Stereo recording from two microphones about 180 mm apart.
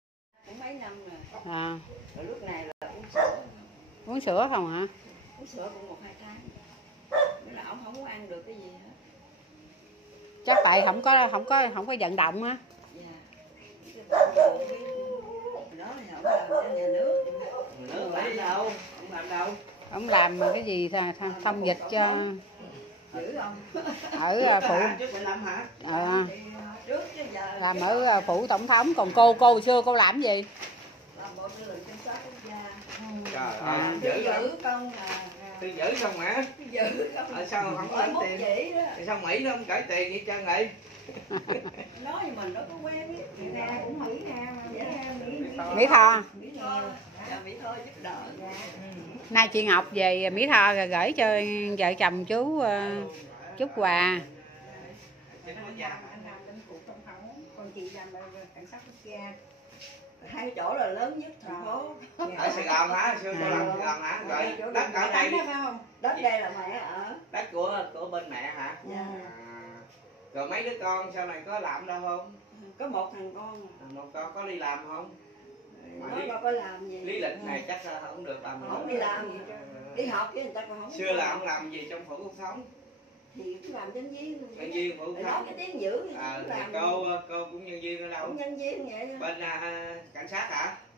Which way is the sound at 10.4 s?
25° left (ahead or behind).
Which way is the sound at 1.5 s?
30° left (ahead or behind).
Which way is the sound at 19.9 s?
30° left (ahead or behind).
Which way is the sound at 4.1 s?
30° left (ahead or behind).